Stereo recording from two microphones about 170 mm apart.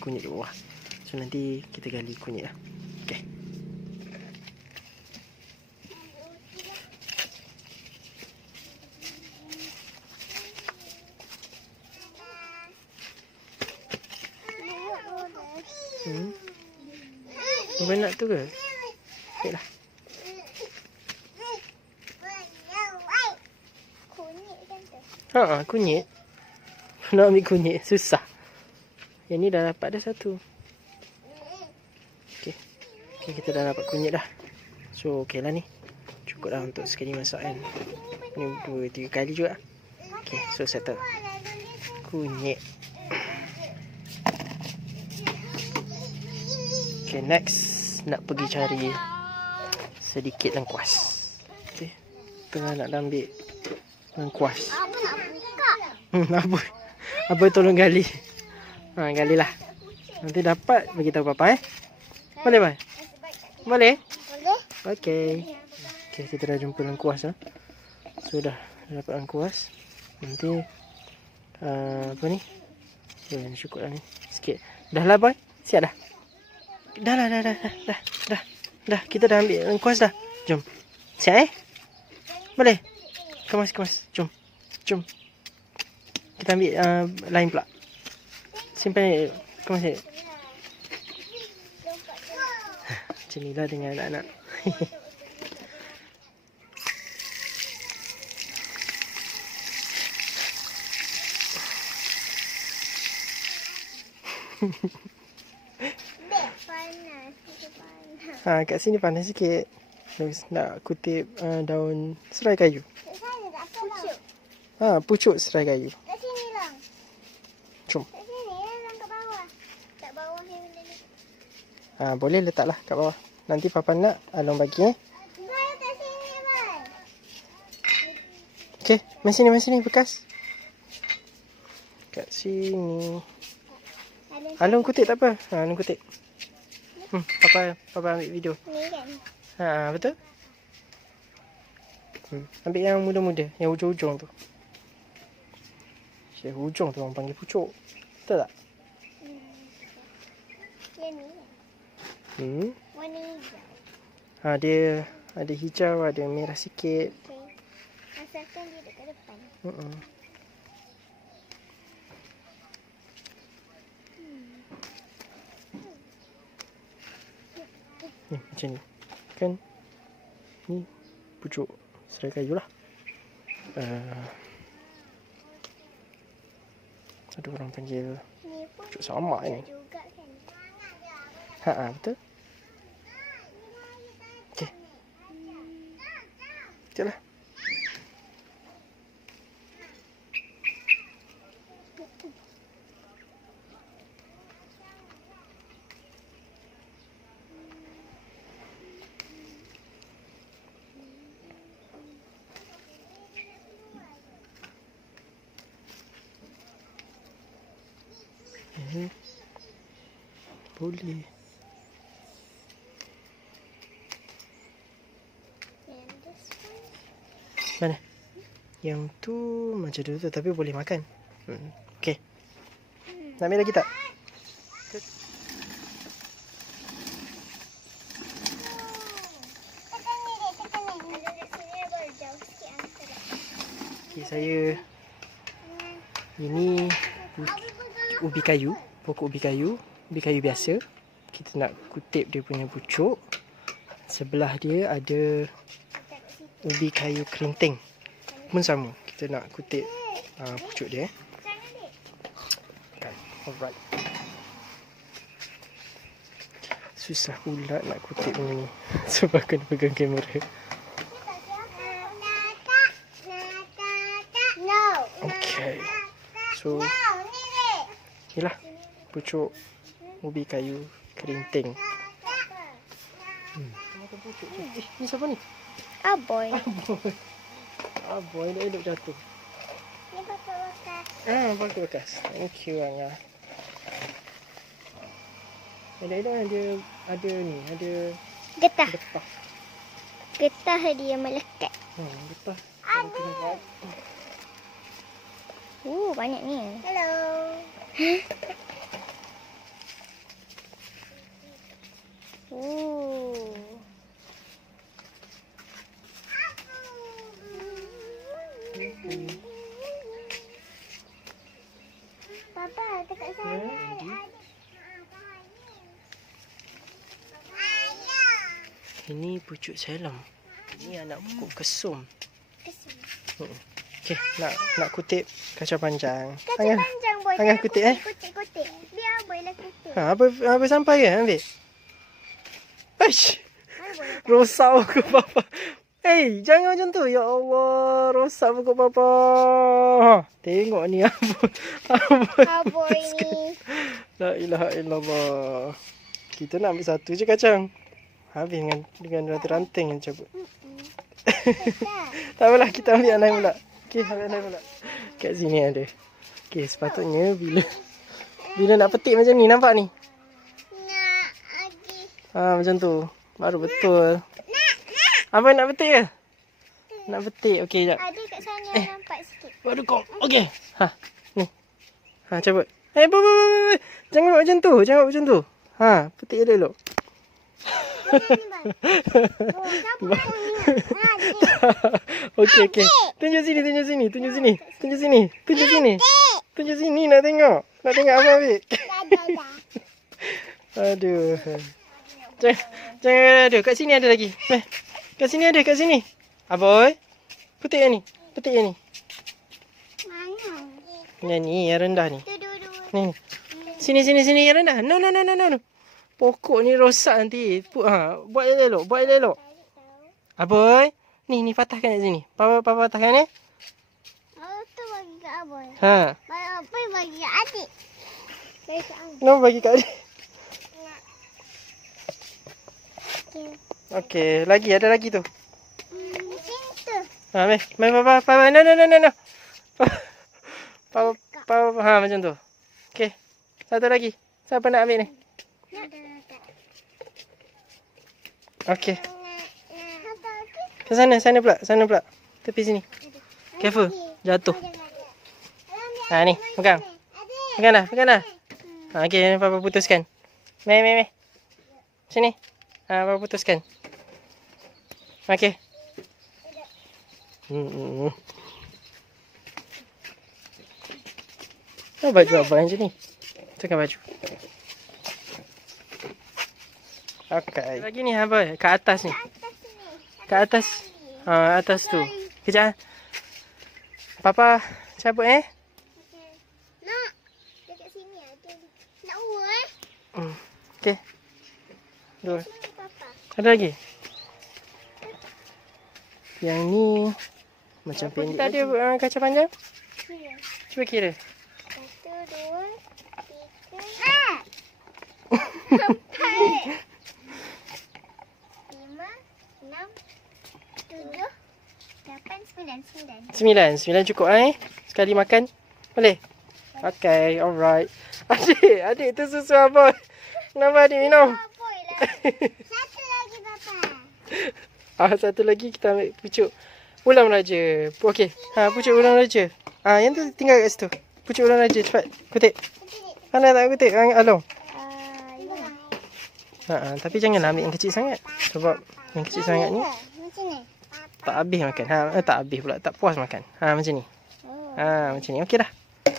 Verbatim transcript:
kunyit kat bawah. So nanti kita gali kunyit lah. Okay. Hmm. Banyak tu ke? Baiklah. Haa, kunyit. Nak ambil kunyit, susah. Yang ni dah dapat dah satu. Okay. Okay, kita dah dapat kunyit dah. So, okey lah ni. Cukup dah untuk sekali masak kan. Ni dua, tiga kali juga. Okay, so settle. Kunyit. Okay, next. Nak pergi cari sedikit lengkuas. Okay. Tengah nak ambil lengkuas. Apa nak buka? Hmm, apa? Apa tolong gali. Ha, galilah. Nanti dapat bagi tahu papa eh. Boleh, Bai? Boleh? Boleh. Okey. Okey, kita dah jumpa lengkuas ah. Sudah dapat lengkuas. Nanti uh, apa ni? Ya, syukur lah ni. Sikit. Dah lah, Bai? Siap dah? Dah lah, dah, dah, dah, dah, dah, dah, kita dah ambil lengkuas dah. Jom. Siap eh? Boleh? Kemas, kemas. Jom. Jom. Kita ambil uh, lain pula. Simpan ni. Kemas ni. Macam ni lah dengan anak-anak. Ha, kat sini panas sikit. Nak kutip uh, daun serai kayu. Pucuk. Ha, pucuk serai kayu. Kat sini lang. Jom. Kat sini lang kat bawah. Kat bawah yang ni. Ha, boleh letaklah kat bawah. Nanti papa nak Along bagi eh. Saya kat sini, Bang. Okey, mari sini, mari sini bekas. Kat sini. Along kutip tak apa. Ha, Along kutip. Hmm, papa papa ambil video. Ni kan. Ha, betul? Hmm, ambil yang muda-muda, yang hujung-hujung tu. Yang hujung tu orang panggil pucuk. Betul tak? Hmm. Yang ni. Hmm. Warna hijau. Ha, dia ada hijau, ada merah sikit. Okey. Asalkan dia dekat depan. Hmm. Hmm. Ni, macam ni. Kan? Ni pucuk serai kayu lah. Uh, ada orang panggil pucuk samak ni. Ha, ha, betul? Okey. Betul lah. Hmm. Boleh. Mana? Yang tu macam tu tapi boleh makan. Hmm. Okey. Nak ambil lagi tak? Okey, saya ini ubi kayu, pokok ubi kayu, ubi kayu biasa. Kita nak kutip dia punya pucuk. Sebelah dia ada ubi kayu kerinting. Pun sama, kita nak kutip uh, pucuk dia. Okay. Alright. Susah pula nak kutip ni sebab kena pegang kamera. Okay. So inilah pucuk Ubi kayu kerinting. Hmm. Eh, ni siapa ni? Aboy. Aboy. Aboy dia hidup jatuh. Ni batu bekas. Ah, batu bekas. Thank you Angah. Hidup dia ada ni, ada getah. Getah. Getah dia melekat. Hmm, getah. Ada. Oh, banyak ni. Hello. Oh. Hmm. Papa, dekat sana ya, ada. Ini pucuk selam. Ini anak pokok kesum. Kesum. Hmm. Okey, nak nak kutip kaca panjang. Kaca Angah, panjang boy. Angah kutip eh. Kutip-kutip. Biar boy lah kutip. Ha, apa apa sampai ke ambil? Aish. Rosak pokok papa. Eh, hey, jangan macam tu. Ya Allah, rosak pokok papa. Tengok ni apa. Apa ini? La ilaha illallah. Kita nak ambil satu je kacang. Habis dengan dengan ranting-ranting yang cabut. Tak apalah, kita ambil yang lain pula. Okey, ambil yang lain pula. Kat sini ada. Okey, sepatutnya bila bila nak petik macam ni, nampak ni? Nak lagi. Ha, macam tu. Baru betul. Nak, nak. Abang nak petik ke? Nak petik. Okey, jap. Ada kat sana eh, nampak sikit. Baru kau. Okey. Ha, ni. Ha, cabut. Eh, bu, bu, bu, bu. Jangan buat macam tu. Jangan buat macam tu. Ha, petik dia dulu. Okey, okey. Tunjuk sini, tunjuk sini, tunjuk sini. Tunjuk sini, tunjuk sini. Tunjuk sini nak tengok. Nak tengok apa ambil. Aduh. Jangan, jangan ada. Kat sini ada lagi. Meh. Kat sini ada, kat sini. Aboy. Petik yang ni. Petik yang ni. Mana? Yang ni, yang rendah ni. Ni. Sini, sini, sini yang rendah. No, no, no, no, no. Pokok ni rosak nanti. Ha, buat elok, buat elok. Aboy. Ni, ni patahkan kat sini. Papa, papa patahkan ni. Oh, tu bagi kat Aboy. Ha. Aboy bagi kat adik. Bagi kat adik. No, bagi kat adik. Okey, lagi ada lagi tu. Hmm, tu. Ha, meh, meh papa, papa. No, no, no, no, no. Papa, papa, ha macam tu. Okey. Satu lagi. Siapa nak ambil ni? Okey. Ke sana, sana pula, sana pula. Tepi sini. Careful, jatuh. Ha ni, pegang. Pegang dah, pegang dah. Ha okey, ni papa putuskan. Meh, meh, meh. Sini. Ha, papa putuskan. Okey. Hmm. Oh, baju apa macam ni? Tekan baju. Okey. Lagi ni apa? Kat atas ni. Kat atas. Ha, atas tu. Kejap. Papa cabut eh. Nak. Dekat sini ada. Nak uang eh? Hmm. Okey. Dua. Ada lagi? Yang ni macam pendek. Kita ada uh, kaca panjang? Kira. Cuba kira. Satu, dua, tiga. Ah! Empat. Lima, enam, tujuh, lapan, sembilan. Sembilan. Sembilan. Sembilan cukup eh? Sekali makan? Boleh? Okay, alright. Adik, adik tu susu apa? Kenapa adik minum? Satu lagi papa. Ah, satu lagi kita ambil pucuk ulam raja. Okey. Ha, pucuk ulam raja. Ah, yang tu tinggal kat situ. Pucuk ulam raja cepat. Kutip. Mana tak kutip? Along. Ah, ha, tapi janganlah ambil yang kecil sangat. Sebab yang kecil sangat ni macam ni. Tak habis makan. Ha, eh, tak habis pula. Tak puas makan. Ha, macam ni. Ha, macam ni. Okey dah.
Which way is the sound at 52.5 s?
5° left (ahead or behind).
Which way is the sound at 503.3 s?
5° left (ahead or behind).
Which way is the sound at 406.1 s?
75° right (ahead or behind).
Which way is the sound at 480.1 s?
10° left (ahead or behind).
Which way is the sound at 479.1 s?
70° left (ahead or behind).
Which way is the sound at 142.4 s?
15° right (ahead or behind).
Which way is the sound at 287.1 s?
60° right (ahead or behind).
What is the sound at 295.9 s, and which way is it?
Speech, 10° left (ahead or behind).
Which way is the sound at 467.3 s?
5° right (ahead or behind).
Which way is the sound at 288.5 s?
5° left (ahead or behind).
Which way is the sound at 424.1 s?
5° left (ahead or behind).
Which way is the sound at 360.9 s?
65° left (ahead or behind).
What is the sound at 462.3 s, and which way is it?
Speech, 10° right (ahead or behind).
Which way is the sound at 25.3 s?
10° left (ahead or behind).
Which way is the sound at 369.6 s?
50° left (ahead or behind).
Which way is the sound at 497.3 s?
5° right (ahead or behind).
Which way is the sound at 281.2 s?
55° right (ahead or behind).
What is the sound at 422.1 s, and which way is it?
Walk, 30° left (ahead or behind).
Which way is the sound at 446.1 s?
Centre (ahead or behind).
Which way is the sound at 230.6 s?
5° right (ahead or behind).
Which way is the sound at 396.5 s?
Centre (ahead or behind).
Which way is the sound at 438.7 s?
Centre (ahead or behind).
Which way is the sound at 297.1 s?
30° left (ahead or behind).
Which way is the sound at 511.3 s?
25° right (ahead or behind).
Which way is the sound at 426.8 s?
Centre (ahead or behind).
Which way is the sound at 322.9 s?
60° left (ahead or behind).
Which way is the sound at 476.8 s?
70° left (ahead or behind).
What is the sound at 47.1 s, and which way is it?
Speech, 10° left (ahead or behind).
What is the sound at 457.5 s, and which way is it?
Speech, 5° right (ahead or behind).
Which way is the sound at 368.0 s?
15° left (ahead or behind).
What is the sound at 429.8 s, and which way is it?
Throat clearing, centre (ahead or behind).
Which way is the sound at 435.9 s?
65° left (ahead or behind).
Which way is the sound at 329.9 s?
Centre (ahead or behind).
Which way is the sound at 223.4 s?
5° left (ahead or behind).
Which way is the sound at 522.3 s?
5° right (ahead or behind).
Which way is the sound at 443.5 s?
5° left (ahead or behind).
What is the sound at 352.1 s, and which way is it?
Speech, centre (ahead or behind).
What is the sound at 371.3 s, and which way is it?
Speech, 15° left (ahead or behind).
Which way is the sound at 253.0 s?
25° left (ahead or behind).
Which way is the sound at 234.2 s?
15° left (ahead or behind).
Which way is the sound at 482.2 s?
Centre (ahead or behind).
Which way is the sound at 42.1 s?
5° left (ahead or behind).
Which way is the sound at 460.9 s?
45° left (ahead or behind).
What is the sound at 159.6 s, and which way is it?
Speech, 20° left (ahead or behind).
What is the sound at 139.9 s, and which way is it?
Speech, centre (ahead or behind).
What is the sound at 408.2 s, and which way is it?
Speech, 30° right (ahead or behind).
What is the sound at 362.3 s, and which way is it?
Speech, 20° left (ahead or behind).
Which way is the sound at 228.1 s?
5° left (ahead or behind).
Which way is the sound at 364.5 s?
60° left (ahead or behind).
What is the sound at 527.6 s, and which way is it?
Speech, 15° left (ahead or behind).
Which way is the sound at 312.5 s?
25° left (ahead or behind).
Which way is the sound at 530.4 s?
25° right (ahead or behind).